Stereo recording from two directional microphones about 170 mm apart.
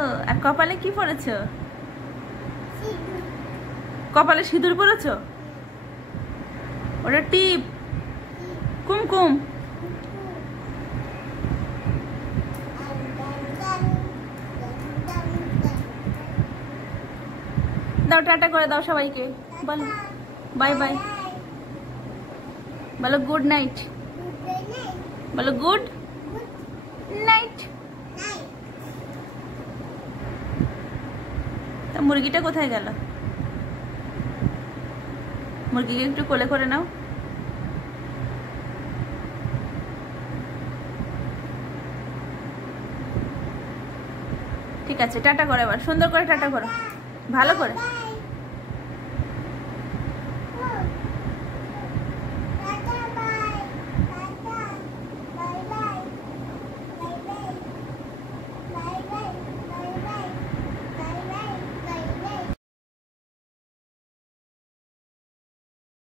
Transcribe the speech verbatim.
আর কপালে কি পরেছো? কপালে সিঁদুর পরেছো? ওটা টিপ, কুমকুম। দাও টাটা করে দাও সবাইকে, বলো বাই বাই, বলো গুড নাইট, বলো গুড নাইট। তা মুরগিটা কোথায় গেল? মুরগিকে একটু কোলে করে নাও। ঠিক আছে, টাটা করে এবার, সুন্দর করে টাটা করো, ভালো করে।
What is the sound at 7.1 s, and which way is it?
A child's voice, 20° right (ahead or behind).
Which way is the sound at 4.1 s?
20° right (ahead or behind).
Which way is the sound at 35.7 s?
25° right (ahead or behind).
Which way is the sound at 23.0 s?
20° right (ahead or behind).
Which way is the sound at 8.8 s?
20° right (ahead or behind).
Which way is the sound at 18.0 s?
20° right (ahead or behind).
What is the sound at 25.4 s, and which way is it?
A woman's voice, 30° right (ahead or behind).